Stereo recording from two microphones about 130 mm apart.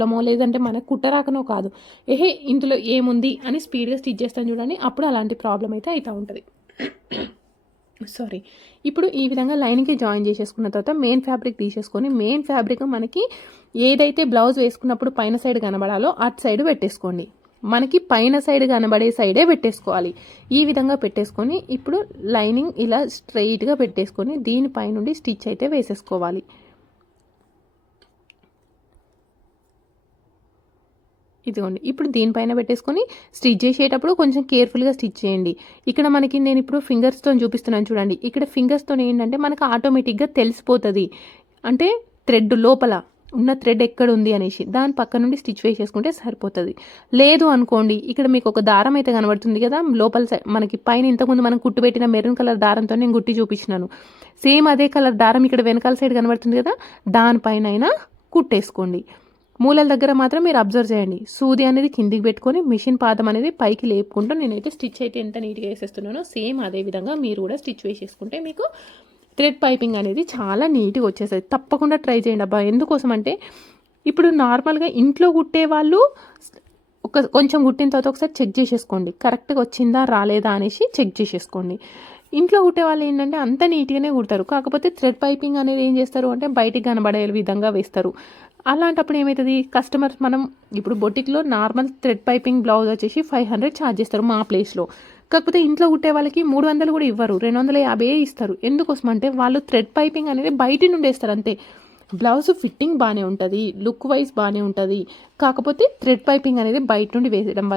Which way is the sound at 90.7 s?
25° right (ahead or behind).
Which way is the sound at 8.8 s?
40° right (ahead or behind).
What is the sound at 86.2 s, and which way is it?
Speech, 20° right (ahead or behind).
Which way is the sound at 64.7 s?
40° right (ahead or behind).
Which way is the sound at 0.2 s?
35° right (ahead or behind).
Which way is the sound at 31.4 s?
20° right (ahead or behind).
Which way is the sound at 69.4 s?
45° right (ahead or behind).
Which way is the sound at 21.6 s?
25° right (ahead or behind).